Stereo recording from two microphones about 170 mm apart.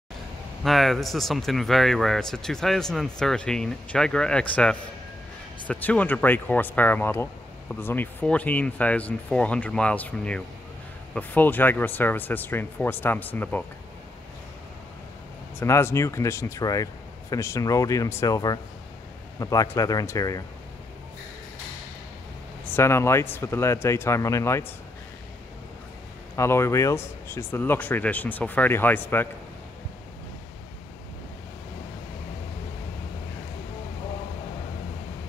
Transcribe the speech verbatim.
Now, this is something very rare. It's a two thousand thirteen Jaguar X F. It's the two hundred brake horsepower model, but there's only fourteen thousand four hundred miles from new, with full Jaguar service history and four stamps in the book. It's in as new condition throughout, finished in rhodium silver and a black leather interior. Xenon lights with the L E D daytime running lights. Alloy wheels. She's the luxury edition, so fairly high spec.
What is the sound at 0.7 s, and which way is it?
Speech, centre (ahead or behind).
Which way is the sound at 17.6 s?
20° left (ahead or behind).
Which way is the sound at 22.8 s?
15° left (ahead or behind).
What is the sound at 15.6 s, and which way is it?
Speech, 15° left (ahead or behind).